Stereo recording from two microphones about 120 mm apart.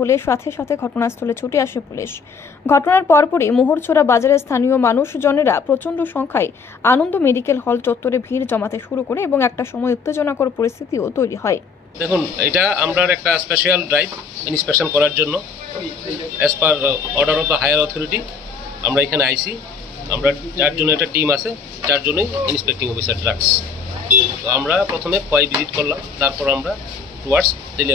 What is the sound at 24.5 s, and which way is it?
Speech, 15° right (ahead or behind).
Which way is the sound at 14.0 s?
20° right (ahead or behind).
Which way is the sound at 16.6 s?
20° right (ahead or behind).